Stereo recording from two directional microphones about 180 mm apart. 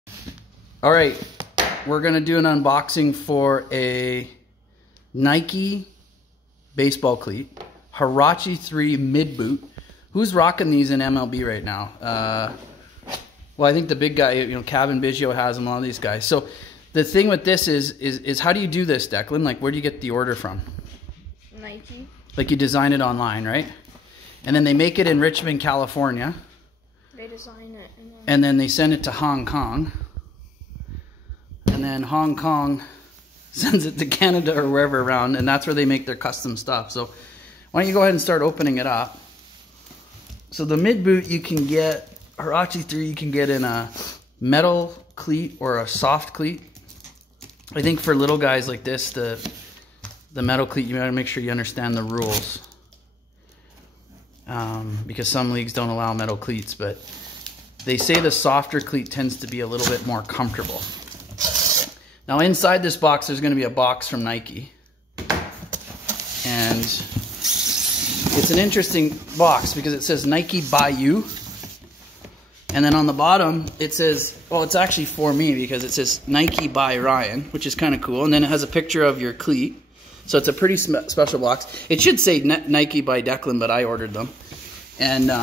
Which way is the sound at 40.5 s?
Centre (ahead or behind).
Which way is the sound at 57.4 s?
5° left (ahead or behind).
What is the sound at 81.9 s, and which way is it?
Speech, 5° left (ahead or behind).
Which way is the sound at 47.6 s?
10° left (ahead or behind).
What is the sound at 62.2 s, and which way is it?
Speech, 10° left (ahead or behind).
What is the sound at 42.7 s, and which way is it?
Speech, 5° left (ahead or behind).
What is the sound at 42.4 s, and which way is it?
Speech, 10° left (ahead or behind).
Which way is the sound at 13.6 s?
25° left (ahead or behind).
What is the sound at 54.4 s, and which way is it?
Speech, 5° left (ahead or behind).